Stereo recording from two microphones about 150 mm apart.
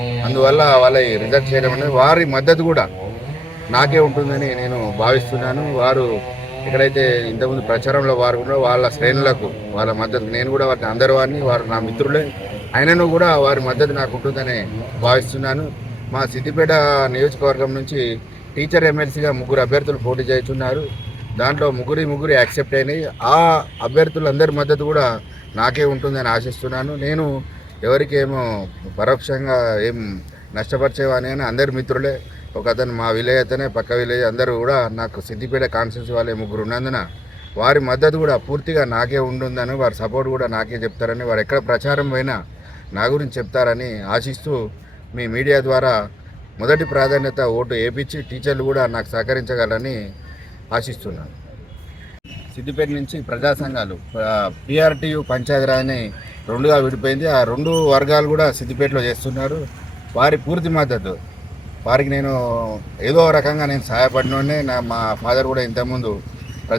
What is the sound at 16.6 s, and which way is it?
A man's voice, 10° left (ahead or behind).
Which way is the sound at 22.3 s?
10° left (ahead or behind).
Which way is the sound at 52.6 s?
5° left (ahead or behind).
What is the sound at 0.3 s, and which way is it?
A man's voice, 15° left (ahead or behind).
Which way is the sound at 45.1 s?
5° left (ahead or behind).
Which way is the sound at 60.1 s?
5° left (ahead or behind).